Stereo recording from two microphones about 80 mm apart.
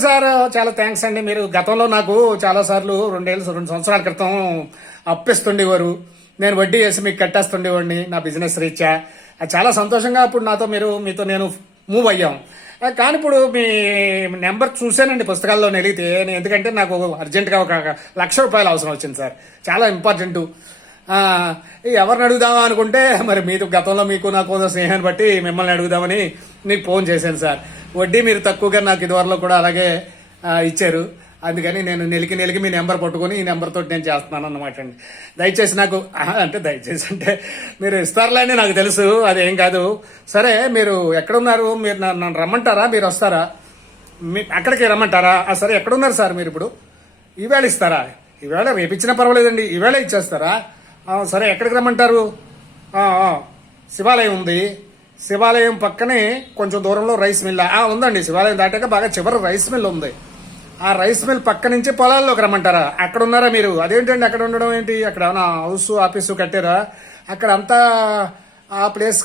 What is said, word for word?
Sir చాలా thanks అండి. మీరు గతంలో నాకు చాలా సార్లు రెండేళ్ళు రెండు సంవత్సరాల క్రితం అప్పిస్తుండేవారు, నేను వడ్డీ వేసి మీకు కట్టేస్తుండేవాడిని నా బిజినెస్ రీత్యా. చాలా సంతోషంగా అప్పుడు నాతో మీరు మీతో నేను మూవ్ అయ్యాం. కానీ ఇప్పుడు మీ నెంబర్ చూశానండి పుస్తకాల్లో నెలిగితే, ఎందుకంటే నాకు అర్జెంటుగా ఒక లక్ష రూపాయలు అవసరం వచ్చింది సార్, చాలా ఇంపార్టెంట్. ఎవరిని అడుగుదామా అనుకుంటే మరి మీరు గతంలో మీకు నాకు స్నేహాన్ని బట్టి మిమ్మల్ని అడుగుదామని మీకు ఫోన్ చేశాను సార్. వడ్డీ మీరు తక్కువగా నాకు ఇదివరలో కూడా అలాగే ఇచ్చారు, అందుకని నేను నెలకి నెలకి మీ నెంబర్ పట్టుకుని ఈ నెంబర్ తోటి నేను చేస్తున్నాను అన్నమాట అండి. దయచేసి నాకు అంటే దయచేసి అంటే మీరు ఇస్తారులే అని నాకు తెలుసు, అదేం కాదు. సరే మీరు ఎక్కడున్నారు? మీరు నన్ను రమ్మంటారా, మీరు వస్తారా? మీ అక్కడికి రమ్మంటారా? సరే ఎక్కడున్నారు సార్ మీరు ఇప్పుడు? ఈవేళ ఇస్తారా? ఈవేళ రేపు ఇచ్చినా పర్వాలేదండి, ఈవేళ ఇచ్చేస్తారా? సరే ఎక్కడికి రమ్మంటారు? శివాలయం ఉంది, శివాలయం పక్కనే కొంచెం దూరంలో రైస్ మిల్ ఉందండి. శివాలయం దాటాక బాగా చివరి రైస్ మిల్ ఉంది, ఆ రైస్ మిల్ పక్క నుంచి పొలాల్లోకి రమ్మంటారా? అక్కడ ఉన్నారా మీరు? అదేంటండి అక్కడ ఉండడం ఏంటి? అక్కడ ఏమైనా హౌస్ ఆఫీసు కట్టారా? అక్కడ అంతా ఆ ప్లేస్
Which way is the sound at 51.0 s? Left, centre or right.
Right.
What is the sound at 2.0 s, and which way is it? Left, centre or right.
A man's voice, right.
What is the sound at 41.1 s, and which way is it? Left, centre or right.
A man's voice, right.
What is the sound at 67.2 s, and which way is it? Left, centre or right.
Speech, right.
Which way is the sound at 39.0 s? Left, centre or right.
Right.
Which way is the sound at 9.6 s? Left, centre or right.
Right.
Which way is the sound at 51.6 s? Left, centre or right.
Right.